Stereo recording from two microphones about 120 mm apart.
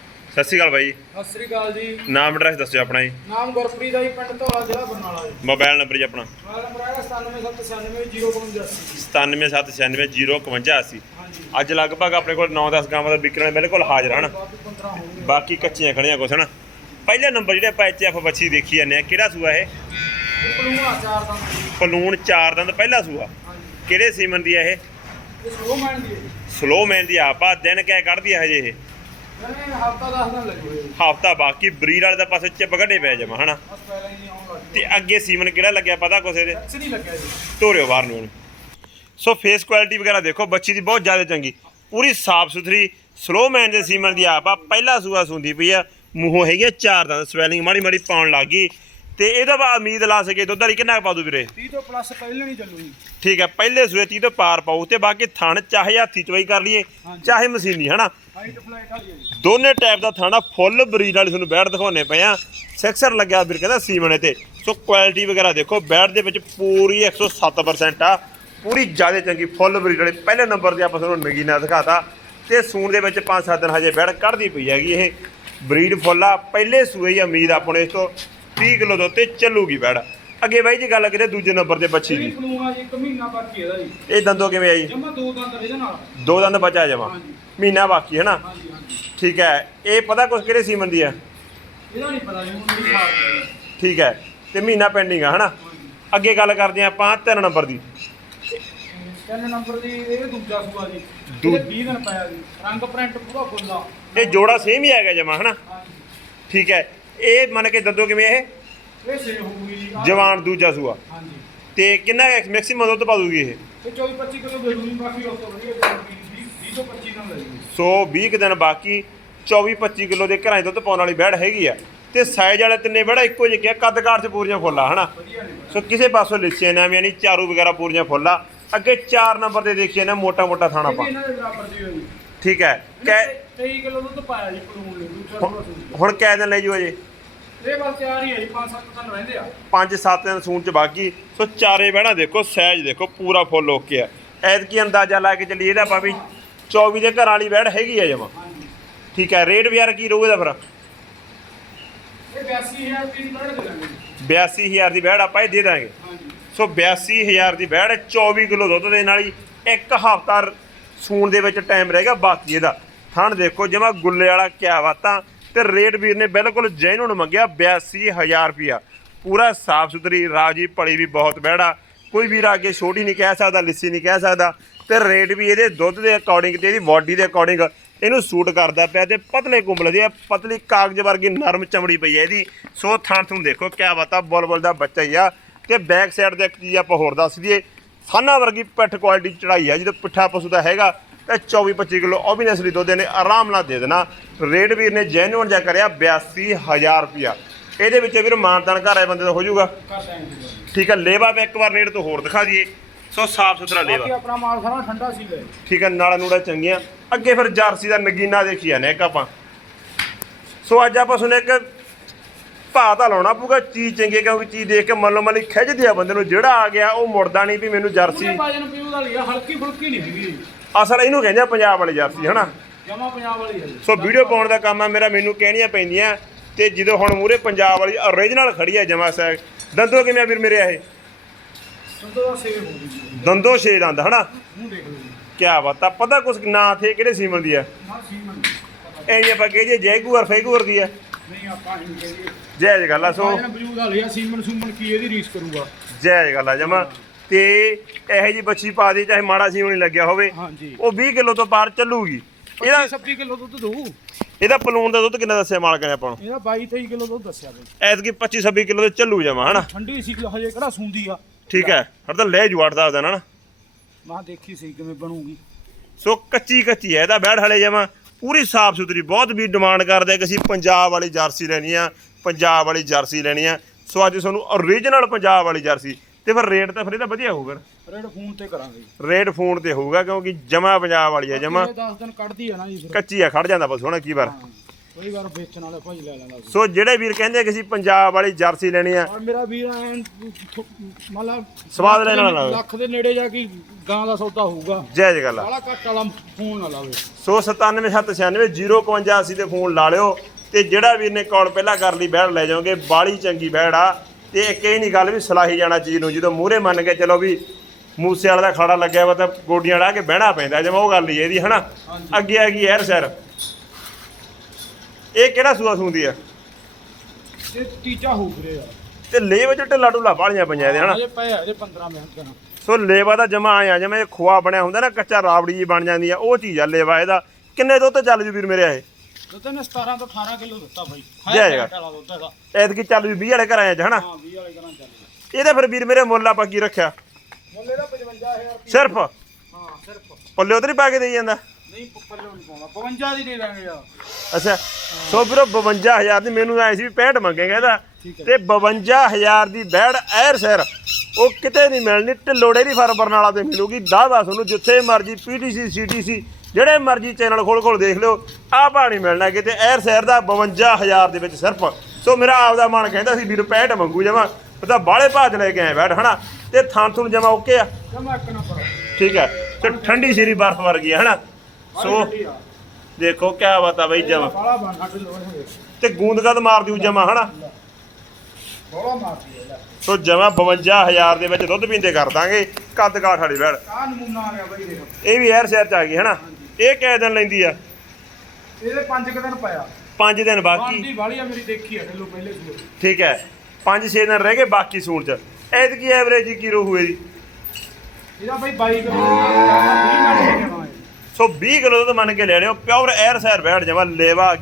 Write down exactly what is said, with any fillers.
ਸਤਿ ਸ਼੍ਰੀ ਅਕਾਲ ਬਾਈ। ਸਤਿ ਸ਼੍ਰੀ ਅਕਾਲ ਜੀ। ਨਾਮ ਐਡਰੈਸ ਦੱਸਿਓ ਆਪਣਾ ਜੀ। ਨਾਮ ਗੁਰਪ੍ਰੀਤ ਹੈ ਜੀ, ਪਿੰਡ ਧੌਲਾ, ਜ਼ਿਲ੍ਹਾ ਬਰਨਾਲਾ ਜੀ। ਮੋਬਾਈਲ ਨੰਬਰ ਜੀ ਆਪਣਾ? ਮੋਬਾਈਲ ਨੰਬਰ ਹੈਗਾ ਸਤਾਨਵੇਂ ਸੱਤ ਛਿਆਨਵੇਂ ਜ਼ੀਰੋ ਇਕਵੰਜਾ ਅੱਸੀ। ਸਤਾਨਵੇਂ ਸੱਤ ਛਿਆਨਵੇਂ ਜ਼ੀਰੋ ਇਕਵੰਜਾ ਅੱਸੀ। ਅੱਜ ਲਗਭਗ ਆਪਣੇ ਕੋਲ ਨੌ ਦਸ ਗਾਵਾਂ ਦਾ ਵਿਕਣ ਵਾਲੇ ਬਿਲਕੁਲ ਹਾਜ਼ਰ ਹਨ, ਬਾਕੀ ਕੱਚੀਆਂ ਖੜੀਆਂ ਕੁਛ ਹਨ। ਪਹਿਲਾ ਨੰਬਰ ਜਿਹੜਾ ਆਪਾਂ ਐਚ ਐਫ ਬੱਚੀ ਦੇਖੀ ਜਾਂਦੇ ਆ, ਕਿਹੜਾ ਸੂਆ ਇਹ? ਪਲੂਣ ਚਾਰ ਦੰਦ ਪਹਿਲਾ ਸੂਆ। ਕਿਹੜੇ ਸੀਮਨ ਦੀ ਆ ਇਹ? ਸਲੋਮੈਨ ਦੀ। ਆਪਾਂ ਦਿਨ ਕਿਆ ਕੱਢਦੀ ਆ ਹਜੇ ਇਹ? ਹਫ਼ਤਾ ਬਾਕੀ। ਬਰੀਡ ਵਾਲੇ ਦਾ ਪਾਸੇ ਚਿੱਪ ਕੱਢੇ ਪੈ ਜਾਵਾਂ ਹਨਾ। ਤੇ ਅੱਗੇ ਸੀਮਨ ਕਿਹੜਾ ਲੱਗਿਆ ਪਤਾ ਕੁਛ ਇਹਦੇ? ਧੋਰਿਓ ਬਾਹਰ ਨੂੰ। ਸੋ ਫੇਸ ਕੁਆਲਿਟੀ ਵਗੈਰਾ ਦੇਖੋ ਬੱਚੀ ਦੀ ਬਹੁਤ ਜ਼ਿਆਦਾ ਚੰਗੀ, ਪੂਰੀ ਸਾਫ ਸੁਥਰੀ ਸਲੋਮੈਨ ਦੇ ਸੀਮਨ ਦੀ ਆਪ ਆ। ਪਹਿਲਾ ਸੂਆ ਸੁੰਦੀ ਪਈ ਆ, ਮੂੰਹੋਂ ਹੈਗੀ ਆ ਚਾਰ ਦੰਦ, ਸਵੈਲਿੰਗ ਮਾੜੀ ਮਾੜੀ ਪਾਉਣ ਲੱਗ ਗਈ। ਤੇ ਇਹਦਾ ਬਾਅਦ ਉਮੀਦ ਲਾ ਸਕੇ ਦੁੱਧ ਵਾਲੀ ਕਿੰਨਾ ਪਾ ਦੂ ਵੀਰੇ? ਤੀਹ ਤੋਂ ਪਲੱਸ ਪਹਿਲੇ ਨਹੀਂ ਚੱਲੂਗੀ। ਠੀਕ ਹੈ, ਪਹਿਲੇ ਸੂਏ ਤੀਹ ਤੋਂ ਪਾਰ ਪਾਊ। ਤੇ ਬਾਕੀ ਥਣ ਚਾਹੇ ਹੱਥੀ ਚਵਾਈ ਕਰ ਲਈਏ ਚਾਹੇ ਮਸ਼ੀਨੀ ਹਨਾ, ਦੋਨੇ ਟਾਈਪ ਦਾ ਥਾਣਾ ਫੁੱਲ ਬਰੀਡ ਵਾਲੀ ਤੁਹਾਨੂੰ ਬੈਠ ਦਿਖਾਉਣੇ ਪਏ ਆ। ਸਿਕਸਰ ਲੱਗਿਆ ਵੀਰ ਕਹਿੰਦਾ ਸੀਮਨ ਤੇ। ਸੋ ਕੁਆਲਿਟੀ ਵਗੈਰਾ ਦੇਖੋ ਬੈਠ ਦੇ ਵਿੱਚ ਪੂਰੀ ਇੱਕ ਸੌ ਸੱਤ ਪਰਸੈਂਟ ਆ, ਪੂਰੀ ਜ਼ਿਆਦਾ ਚੰਗੀ ਫੁੱਲ ਬਰੀਡ ਵਾਲੀ। ਪਹਿਲੇ ਨੰਬਰ ਤੇ ਆਪਾਂ ਤੁਹਾਨੂੰ ਨਗੀਨਾ ਦਿਖਾਤਾ ਤੇ ਸੂਣ ਦੇ ਵਿੱਚ ਪੰਜ ਸੱਤ ਦਿਨ ਹਜੇ ਬੈਠ ਕੱਢਦੀ ਪਈ ਹੈਗੀ। ਇਹ ਬਰੀਡ ਫੁੱਲ ਆ, ਪਹਿਲੇ ਸੂਏ ਹੀ ਉਮੀਦ ਆਪਾਂ ਨੂੰ ਇਸ ਤੋਂ ਤੀਹ ਕਿਲੋ ਦੇ ਉੱਤੇ ਚੱਲੂਗੀ ਬੈੜ। ਅੱਗੇ ਬਾਈ ਜੀ ਗੱਲ ਕਰੀਏ ਦੂਜੇ ਨੰਬਰ ਤੇ ਬੱਚੀ ਦੀ, ਇਹ ਦੰਦੋਂ ਕਿਵੇਂ ਆ ਜੀ? ਦੋ ਦੰਦ ਬਚਾ ਜਮਾ, ਮਹੀਨਾ ਬਾਕੀ ਹੈ ਨਾ। ਠੀਕ ਹੈ, ਇਹ ਪਤਾ ਕੁਛ ਕਿਹੜੇ ਸੀਮਨ ਦੀ ਆ? ਠੀਕ ਹੈ, ਤੇ ਮਹੀਨਾ ਪੈਂਡਿੰਗ ਆ ਹਨਾ। ਅੱਗੇ ਗੱਲ ਕਰਦੇ ਆ ਆਪਾਂ ਤਿੰਨ ਨੰਬਰ ਦੀ। ਤਿੰਨ ਨੰਬਰ ਦੀ ਇਹ ਦੂਜਾ ਸੂਆ ਜੀ, ਵੀਹ ਦਿਨ ਪਿਆ ਜੀ, ਰੰਗ ਪ੍ਰਿੰਟ ਪੂਰਾ ਫੁੱਲਾ। ਇਹ ਜੋੜਾ ਸੇਮ ਹੀ ਹੈਗਾ ਜਮਾ ਹਨਾ। ਠੀਕ ਹੈ, ਇਹ ਮੰਨ ਕੇ ਦੰਦੋਂ ਕਿਵੇਂ ਇਹ? ਇਹ ਸੇਮ ਹੋਊਗੀ ਜੀ, ਜਵਾਨ ਦੂਜਾ ਸੂਆ। ਹਾਂਜੀ, ਤੇ ਕਿੰਨਾ ਮੈਕਸਿਮਮ ਦੁੱਧ ਪਾ ਦੂਗੀ ਇਹ? ਇਹ ਚੌਵੀ ਪੱਚੀ ਕਿਲੋ ਦੇ ਦੂਗੀ, ਬਾਕੀ ਉਸ ਤੋਂ ਵਧੀਆ ਵੀਹ ਤੋਂ ਪੱਚੀ ਦਿਨ ਲੱਗੂਗੀ। ਸੋ ਵੀਹ ਕੁ ਦਿਨ ਬਾਕੀ ਚੌਵੀ ਪੱਚੀ ਕਿਲੋ ਦੇ ਘਰਾਂ 'ਚ ਦੁੱਧ ਪਾਉਣ ਵਾਲੀ ਬੈੜ ਹੈਗੀ ਆ। ਤੇ ਸਾਈਜ਼ ਵਾਲੇ ਤਿੰਨੇ ਬੈੜਾ ਇੱਕੋ ਜਿਹੇ, ਕੱਦ ਕਾਠ 'ਚ ਪੂਰੀਆਂ ਫੁੱਲ ਆ ਹਨਾ। ਸੋ ਕਿਸੇ ਪਾਸੋਂ ਲਿੱਸੇ ਨਾ ਵੀ ਨਹੀਂ, ਚਾਰੂ ਵਗੈਰਾ ਪੂਰੀਆਂ ਫੁੱਲ ਆ। ਅੱਗੇ ਚਾਰ ਨੰਬਰ ਤੇ ਦੇਖੀਏ ਨਾ, ਮੋਟਾ ਮੋਟਾ ਥਾਣਾ ਪਾ। ਠੀਕ ਹੈ, ਤੇਈ ਕਿਲੋ ਦੁੱਧ ਪਾਇਆ ਜੀ ਪਲੂਣ। ਹੁਣ ਕੈ ਦਿਨ ਲੈ ਜੂ ਅਜੇ? ਇਹ ਬਸ ਤਿਆਰ ਹੀ ਹੈ ਜੀ, ਪੰਜ ਸੱਤ ਦਿਨ ਰਹਿੰਦੇ ਆ। ਪੰਜ ਸੱਤ ਦਿਨ ਸੂਣ 'ਚ ਬਾਕੀ। ਸੋ ਚਾਰੇ ਬਹਿਣਾ ਦੇਖੋ, ਸਾਈਜ਼ ਦੇਖੋ ਪੂਰਾ ਫੁੱਲ ਓਕੇ ਆ। ਐਤਕੀ ਅੰਦਾਜ਼ਾ ਲਾ ਕੇ ਚੱਲੀਏ ਇਹਦਾ ਆਪਾਂ ਵੀ ਚੌਵੀ ਦੇ ਘਰਾਂ ਵਾਲੀ ਬੈੜ ਹੈਗੀ ਆ ਜਮਾ। ਠੀਕ ਹੈ, ਰੇਟ ਵਗੈਰਾ ਕੀ ਰਹੂ ਇਹਦਾ ਫਿਰ? ਬਿਆਸੀ ਹਜ਼ਾਰ ਦੀ ਬੈੜ ਆਪਾਂ ਇਹ ਦੇ ਦਾਂਗੇ। ਸੋ ਬਿਆਸੀ ਹਜ਼ਾਰ ਦੀ ਬੈੜ ਚੌਵੀ ਕਿਲੋ ਦੁੱਧ ਦੇ ਨਾਲ ਹੀ ਇੱਕ ਹਫ਼ਤਾ ਸੂਣ ਦੇ ਵਿੱਚ ਟਾਈਮ ਰਹੇਗਾ ਬਾਕੀ ਇਹਦਾ। ਥਣ ਦੇਖੋ ਜਮਾ ਗੁੱਲੇ ਵਾਲਾ, ਕਿਆ ਬਾਤਾਂ। ਤੇ ਰੇਟ ਵੀਰ ਨੇ ਬਿਲਕੁਲ ਜੈਨੂਨ ਮੰਗਿਆ, ਬਿਆਸੀ ਹਜ਼ਾਰ ਰੁਪਈਆ। ਪੂਰਾ ਸਾਫ ਸੁਥਰੀ ਰਾਜੀ ਪਲੀ ਵੀ ਬਹੁਤ ਬੈੜਾ, ਕੋਈ ਵੀਰ ਅੱਗੇ ਛੋਟੀ ਨਹੀਂ ਕਹਿ ਸਕਦਾ, ਲਿੱਸੀ ਨਹੀਂ ਕਹਿ ਸਕਦਾ। ਤੇ ਰੇਟ ਵੀ ਇਹਦੇ ਦੁੱਧ ਦੇ ਅਕੋਰਡਿੰਗ ਤੇ ਇਹਦੀ ਬੋਡੀ ਦੇ ਅਕੋਰਡਿੰਗ ਇਹਨੂੰ ਸੂਟ ਕਰਦਾ ਪਿਆ। ਤੇ ਪਤਲੇ ਕੁੰਬਲ ਦੇ ਆ, ਪਤਲੀ ਕਾਗਜ਼ ਵਰਗੀ ਨਰਮ ਚਮੜੀ ਪਈ ਹੈ ਇਹਦੀ। ਸੋ ਥਣ ਥੂਣ ਦੇਖੋ ਕਿਆ ਬਾਤਾਂ, ਬੁਲਬੁਲ ਦਾ ਬੱਚਾ ਹੀ ਆ। ਤੇ ਬੈਕ ਸਾਈਡ ਤੇ ਇੱਕ ਚੀਜ਼ ਆਪਾਂ ਹੋਰ ਦੱਸ ਦਈਏ, ਸਾਨਾ ਵਰਗੀ ਪਿੱਠ ਕੁਆਲਿਟੀ ਚੜਾਈ ਆ। ਜਦੋਂ ਪਿੱਠਾ ਪਸ਼ੂ ਦਾ ਹੈਗਾ ਤੇ ਚੌਵੀ ਪੱਚੀ ਕਿਲੋ ਓਬੀਨੈਸਲੀ ਦੁੱਧ ਨੇ ਆਰਾਮ ਨਾਲ ਦੇ ਦੇਣਾ। ਰੇਟ ਵੀਰ ਨੇ ਜੈਨੂਨ ਜਿਹਾ ਕਰਿਆ ਬਿਆਸੀ ਹਜ਼ਾਰ ਰੁਪਈਆ। ਇਹਦੇ ਵਿੱਚ ਵੀਰ ਮਾਨਤਾਨ ਘਰ ਆਏ ਬੰਦੇ ਦਾ ਹੋ ਜਾਊਗਾ। ਠੀਕ ਹੈ, ਲੇਵਾ ਮੈਂ ਇੱਕ ਵਾਰ ਰੇਟ ਤੋਂ ਹੋਰ ਦਿਖਾ ਦਈਏ। ਸੋ ਸਾਫ ਸੁਥਰਾ ਲੇਵਾ, ਆਪਣਾ ਮਾਲ ਸਾਰਾ ਠੰਡਾ ਸੀ। ਠੀਕ ਹੈ, ਨਾਲਾ ਨੂੜਾ ਚੰਗੀਆਂ। ਅੱਗੇ ਫਿਰ ਜਰਸੀ ਦਾ ਨਗੀਨਾ ਦੇਖੀ ਜਾਂਦੇ ਇੱਕ ਆਪਾਂ। ਸੋ ਅੱਜ ਆਪਾਂ ਸੁਣਿਆ ਇੱਕ ਭਾਅ ਤਾਂ ਲਾਉਣਾ ਪਊਗਾ, ਚੀਜ਼ ਚੰਗੀ ਕਿਉਂਕਿ ਚੀਜ਼ ਦੇਖ ਕੇ ਮੰਨ ਲਓ ਮਤਲਬ ਖਿੱਚਦੀ ਆ ਬੰਦੇ ਨੂੰ, ਜਿਹੜਾ ਆ ਗਿਆ ਉਹ ਮੁੜਦਾ ਨਹੀਂ ਵੀ ਮੈਨੂੰ ਜਰਸੀ ਹਲਕੀ ਫੁਲਕੀ ਨਹੀਂ ਹੈਗੀ। ਅਸਲ ਇਹਨੂੰ ਕਹਿੰਦੇ ਆ ਪੰਜਾਬ ਵਾਲੀ ਜਰਸੀ ਹਨਾ, ਜਮਾ ਪੰਜਾਬ ਵਾਲੀ ਹੈ। ਸੋ ਵੀਡੀਓ ਪਾਉਣ ਦਾ ਕੰਮ ਆ ਮੇਰਾ, ਮੈਨੂੰ ਕਹਿਣੀਆਂ ਪੈਂਦੀਆਂ ਤੇ ਜਦੋਂ ਹੁਣ ਮੂਹਰੇ ਪੰਜਾਬ ਵਾਲੀ ਓਰੀਜਨਲ ਖੜੀ ਆ ਜਮਾ ਸੈਕ। ਦੰਦੋਂ ਕਿਵੇਂ ਆ ਵੀਰ ਮੇਰੇ ਇਹ? ਦੰਦੋਂ ਛੇ ਦੰਦ ਹਨਾ, ਕਿਆ ਬਾਤ ਆ। ਪਤਾ ਕੁਛ ਨਾ ਥੇ ਕਿਹੜੇ ਸੀਮਨ ਦੀ ਆ? ਇਹ ਜੀ ਆਪਾਂ ਕਹੀਏ ਜੈਗੂਆਰ ਫੈਗੂਆਰ ਦੀ ਆ? ਨਹੀਂ ਆਪਾਂ ਨਹੀਂ ਕਹੀਏ, ਜਾਇਜ਼ ਗੱਲ ਆ। ਸੋ ਬਜੂਦ ਵਾਲੀ ਆ, ਸੀਮਨ ਸੂਮਨ ਕੀ ਇਹਦੀ ਰੀਸ ਕਰੂਗਾ, ਜਾਇਜ਼ ਗੱਲ ਆ ਜਮਾ। ਤੇ ਇਹੋ ਜੀ ਬੱਚੀ ਪਾ ਦੇ ਚਾਹੇ ਮਾੜਾ ਸੀਮਨ ਨਹੀਂ ਲੱਗਿਆ ਹੋਵੇ, ਉਹ ਵੀਹ ਕਿਲੋ ਤੋਂ ਪਾਰ ਚੱਲੂਗੀ। ਇਹਦਾ ਛੱਬੀ ਕਿਲੋ ਦੁੱਧ ਦਊ। ਇਹਦਾ ਪਲੂਣ ਦਾ ਦੁੱਧ ਕਿੰਨਾ ਦੱਸਿਆ ਮਾਲਕ ਨੇ ਆਪਾਂ ਨੂੰ? ਇਹਦਾ ਬਾਈ ਤੇਈ ਕਿਲੋ ਦੁੱਧ ਦੱਸਿਆ ਬਈ। ਐਤਕੀ ਪੱਚੀ ਛੱਬੀ ਕਿਲੋ ਤੇ ਚੱਲੂ ਜਾਵਾਂ ਹਨਾ। ਠੰਡੀ ਸੀ ਹਜੇ ਕਿਹੜਾ ਸੂੰਦੀ ਆ। ਠੀਕ ਹੈ, ਹਰ ਤਾਂ ਲੈ ਜੂ ਅੱਠ ਦਸ ਦਿਨ ਹਨਾ। ਮੈਂ ਦੇਖੀ ਸੀ ਕਿਵੇਂ ਬਣੂਗੀ। ਸੋ ਕੱਚੀ ਕੱਚੀ ਹੈ ਇਹਦਾ ਬੈੜ ਹਲੇ ਜਾਵਾਂ, ਪੂਰੀ ਸਾਫ ਸੁਥਰੀ। ਬਹੁਤ ਵੀ ਡਿਮਾਂਡ ਕਰਦੇ ਕਿ ਅਸੀਂ ਪੰਜਾਬ ਵਾਲੀ ਜਰਸੀ ਲੈਣੀ ਆ, ਪੰਜਾਬ ਵਾਲੀ ਜਰਸੀ ਲੈਣੀ ਆ। ਸੋ ਅੱਜ ਤੁਹਾਨੂੰ ਓਰੀਜਨਲ ਪੰਜਾਬ ਵਾਲੀ ਜਰਸੀ। ਤੇ ਫਿਰ ਰੇਟ ਤਾਂ ਫਿਰ ਇਹਦਾ ਵਧੀਆ ਹੋਊਗਾ। ਰੇਟ ਫੋਨ ਤੇ ਕਰਾਂਗੇ, ਰੇਟ ਫੋਨ ਤੇ ਹੋਊਗਾ ਕਿਉਂਕਿ ਜਮਾ ਪੰਜਾਬ ਵਾਲੀ ਹੈ ਜਮਾ। ਦਸ ਦਿਨ ਕੱਢਦੀ ਆ ਨਾ ਜੀ, ਕੱਚੀ ਆ, ਖੜ ਜਾਂਦਾ ਬਸ ਹੁਣ ਕੀ ਵਾਰ ਕਈ ਵਾਰ ਵੇਚਣ ਵਾਲੇ ਭਾਈ ਲੈ ਲੈਂਦਾ। ਸੋ ਜਿਹੜੇ ਵੀਰ ਕਹਿੰਦੇ ਕਿ ਅਸੀਂ ਪੰਜਾਬ ਵਾਲੀ ਜਰਸੀ ਲੈਣੀ ਆ, ਮੇਰਾ ਵੀਰ ਐਨ ਮਤਲਬ ਸਵਾਦ ਲੈਣ ਵਾਲਾ ਲੱਖ ਦੇ ਨੇੜੇ ਜਾ ਕੇ ਗਾਂ ਦਾ ਸੌਦਾ ਹੋਊਗਾ। ਜਾਇਜ਼ ਗੱਲ ਆ, ਬੜਾ ਘੱਟ ਵਾਲਾ ਫੋਨ ਨਾ ਲਾਵੇ। ਸੋ ਸਤਾਨਵੇਂ ਸੱਤ ਛਿਆਨਵੇਂ ਜ਼ੀਰੋ ਇਕਵੰਜਾ ਅੱਸੀ ਤੇ ਫੋਨ ਲਾ ਲਿਓ। ਤੇ ਜਿਹੜਾ ਵੀਰ ਨੇ ਕਾਲ ਪਹਿਲਾਂ ਕਰ ਲਈ ਬੈੜ ਲੈ ਜਾਓਗੇ, ਬਾਲੀ ਚੰਗੀ ਬੈੜ ਆ। ਤੇ ਇੱਕ ਇਹ ਨਹੀਂ ਗੱਲ ਵੀ ਸਲਾਹੀ ਜਾਣਾ ਚੀਜ਼ ਨੂੰ, ਜਦੋਂ ਮੂਹਰੇ ਮੰਨ ਕੇ ਚਲੋ ਵੀ ਮੂਸੇ ਵਾਲੇ ਦਾ ਖਾੜਾ ਲੱਗਿਆ ਵਾ ਤਾਂ ਗੋਡੀਆਂ ਢਾਹ ਕੇ ਬਹਿਣਾ ਪੈਂਦਾ ਜਮਾ, ਉਹ ਗੱਲ ਹੀ ਇਹਦੀ ਹਨਾ। ਅੱਗੇ ਆ ਗਈ ਐਰ ਸੈਰ, ਇਹ ਕਿਹੜਾ ਸੂਆ ਸੂੰਦੀ ਆ? ਇਹ ਤੀਜਾ ਹੋ ਗਿਆ। ਤੇ ਲੇਵਾ ਚ ਢਿੱਲਾ ਢੁੱਲਾ ਬਾਲੀਆਂ ਪਈਆਂ ਇਹਦੇ ਹਨਾ। ਪੰਦਰਾਂ ਮਿੰਟ। ਸੋ ਲੇਵਾ ਦਾ ਜਮਾ ਆਇਆ ਜਿਵੇਂ ਖੋਆ ਬਣਿਆ ਹੁੰਦਾ ਨਾ, ਕੱਚਾ ਰਾਬੜੀ ਜੀ ਬਣ ਜਾਂਦੀ ਆ, ਉਹ ਚੀਜ਼ ਆ ਲੇਵਾ ਇਹਦਾ। ਕਿੰਨੇ ਦੁੱਧ ਚੱਲ ਜੂ ਵੀਰ ਮੇਰੇ ਇਹ? ਦੁੱਧ ਨੇ ਸਤਾਰਾਂ ਤੋਂ ਅਠਾਰਾਂ ਕਿਲੋ ਦਿੱਤਾ ਬਾਈ। ਜਾਏਗਾ ਐਤਕੀ ਚੱਲ ਵੀ ਵੀਹ ਵਾਲੇ ਘਰਾਂ ਚ ਹਨਾ। ਵੀਹ ਵਾਲੇ ਘਰਾਂ ਚੱਲ। ਇਹਦਾ ਫਿਰ ਵੀਰ ਮੇਰੇ ਮੁੱਲ ਆਪਾਂ ਕੀ ਰੱਖਿਆ? ਮੁੱਲ ਇਹਦਾ ਪਚਵੰਜਾ ਹਜ਼ਾਰ ਸਿਰਫ। ਹਾਂ ਸਿਰਫ। ਪੱਲੇ ਉਧਰ ਹੀ ਪਾ ਕੇ ਦੇਈ ਜਾਂਦਾ? ਨਹੀਂ ਪੱਲੇ ਨਹੀਂ ਪਾਉਂਦਾ, ਬਵੰਜਾ ਦੀ ਦੇ ਦਾਂਗੇ ਯਾਰ। ਅੱਛਾ। ਸੋ ਵੀਰੋ ਬਵੰਜਾ ਹਜ਼ਾਰ ਦੀ ਮੈਨੂੰ ਆਈ ਸੀ ਵੀ ਪੈਂਹਠ ਮੰਗੇਗਾ ਇਹਦਾ, ਤੇ ਬਵੰਜਾ ਹਜ਼ਾਰ ਦੀ ਬੈੜ ਐਰ ਸੈਰ ਉਹ ਕਿਤੇ ਨਹੀਂ ਮਿਲਣੀ। ਢਿੱਲੋਂ ਡੇਅਰੀ ਫਾਰਮ ਬਰਨਾਲਾ ਤੇ ਮਿਲੂਗੀ। ਦਸ ਦਸ ਤੁਹਾਨੂੰ ਜਿੱਥੇ ਮਰਜੀ P T C C T C ਜਿਹੜੇ ਮਰਜੀ ਚੈਨਲ ਖੋਲ ਖੋਲ ਦੇਖ ਲਿਓ, ਆਹ ਭਾਅ ਨਹੀਂ ਮਿਲਣਾ ਕਿਤੇ ਐਰ ਸੈਰ ਦਾ ਬਵੰਜਾ ਹਜ਼ਾਰ ਦੇ ਵਿੱਚ ਸਿਰਫ। ਸੋ ਮੇਰਾ ਆਪਦਾ ਮਨ ਕਹਿੰਦਾ ਸੀ ਵੀਰ ਪੈਂਹਠ ਮੰਗੂ ਜਮਾ, ਪਤਾ ਬਾਹਲੇ ਭਾਅ 'ਚ ਲੈ ਕੇ ਆਏ ਬੈਠ ਹਨਾ। ਤੇ ਥਾਂ ਥੂਣ ਜਮਾ ਓਕੇ ਆ, ਠੀਕ ਹੈ। ਤੇ ਠੰਡੀ ਸ਼ੀਰੀ ਬਰਫ ਵਰਗੀ ਹੈ ਹਨਾ। ਸੋ ਦੇਖੋ ਕਿਆ ਬਾਤ ਆ ਬਈ ਜਮਾ, ਤੇ ਗੂੰਦ ਗਦ ਮਾਰ ਦਿਓ ਜਮਾ ਹਨਾ। ਸੋ ਜਮਾ ਬਵੰਜਾ ਹਜ਼ਾਰ ਦੇ ਵਿੱਚ ਦੁੱਧ ਪੀਂਦੇ ਕਰ ਦਾਂਗੇ। ਕੱਦ ਕਾਠ ਵਾਲੀ ਬੈੜ, ਇਹ ਵੀ ਐਰ ਸ਼ਹਿਰ ਚ ਆ ਗਈ ਹਨਾ। ਇਹ ਕਿੰਨੇ ਦਿਨ ਲੈਂਦੀ ਆ? ਇਹਦੇ ਪੰਜ ਕੁ ਦਿਨ ਪਾਇਆ। ਪੰਜ ਦਿਨ ਬਾਕੀ ਵਾਲੀ ਆ ਮੇਰੀ ਦੇਖੀ ਆ ਢਿੱਲੋਂ ਪਹਿਲੇ ਸੂਏ। ਠੀਕ ਹੈ, ਪੰਜ ਛੇ ਦਿਨ ਰਹਿ ਗਏ ਬਾਕੀ ਸੂਣ ਚ। ਐਤਕੀ ਐਵਰੇਜ ਕੀ ਰਹੂ ਇਹਦੀ? ਇਹਦਾ ਬਈ ਬਾਈ ਕਿਲੋ। ਸੋ ਵੀਹ ਕਿਲੋ ਦੁੱਧ ਮੰਨ ਕੇ ਲੈ ਲਿਓ, ਪਿਓਰ ਐਰ ਸ਼ਹਿਰ ਬੈੜ ਜਮਾ ਲੇਵਾ।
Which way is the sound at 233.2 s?
25° right (ahead or behind).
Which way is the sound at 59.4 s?
5° right (ahead or behind).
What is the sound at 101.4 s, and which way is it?
A man's voice, 10° right (ahead or behind).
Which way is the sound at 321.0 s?
55° right (ahead or behind).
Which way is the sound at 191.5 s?
20° right (ahead or behind).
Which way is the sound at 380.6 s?
5° right (ahead or behind).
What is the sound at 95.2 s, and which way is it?
A man's voice, 20° right (ahead or behind).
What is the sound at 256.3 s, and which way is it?
Speech, 80° right.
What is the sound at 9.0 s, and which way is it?
A man's voice, centre (ahead or behind).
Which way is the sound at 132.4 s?
20° right (ahead or behind).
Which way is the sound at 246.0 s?
20° right (ahead or behind).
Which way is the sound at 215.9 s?
5° left (ahead or behind).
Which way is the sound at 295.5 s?
90° right.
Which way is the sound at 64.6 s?
10° left (ahead or behind).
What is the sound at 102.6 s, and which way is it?
Speech, 45° right (ahead or behind).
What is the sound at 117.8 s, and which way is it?
A man's voice, 15° right (ahead or behind).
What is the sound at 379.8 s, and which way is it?
Speech, 5° right (ahead or behind).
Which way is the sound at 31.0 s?
10° right (ahead or behind).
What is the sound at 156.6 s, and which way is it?
A man's voice, 5° right (ahead or behind).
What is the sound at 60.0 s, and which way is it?
Speech, centre (ahead or behind).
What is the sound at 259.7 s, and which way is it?
Speech, 40° right (ahead or behind).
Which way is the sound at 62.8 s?
25° left (ahead or behind).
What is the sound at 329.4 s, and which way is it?
Speech, 35° left (ahead or behind).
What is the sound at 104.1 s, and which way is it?
A man's voice, 10° right (ahead or behind).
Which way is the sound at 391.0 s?
Centre (ahead or behind).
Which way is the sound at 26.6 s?
10° right (ahead or behind).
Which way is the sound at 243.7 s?
80° right.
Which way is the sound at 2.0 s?
5° right (ahead or behind).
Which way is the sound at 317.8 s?
90° right.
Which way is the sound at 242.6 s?
15° right (ahead or behind).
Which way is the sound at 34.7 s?
10° right (ahead or behind).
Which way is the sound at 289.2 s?
80° right.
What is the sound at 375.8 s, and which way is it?
A man's voice, 5° right (ahead or behind).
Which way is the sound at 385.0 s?
15° right (ahead or behind).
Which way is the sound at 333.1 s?
10° right (ahead or behind).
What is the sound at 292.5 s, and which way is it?
Speech, 75° right (ahead or behind).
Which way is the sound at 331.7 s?
45° left (ahead or behind).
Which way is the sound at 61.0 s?
20° left (ahead or behind).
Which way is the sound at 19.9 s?
45° right (ahead or behind).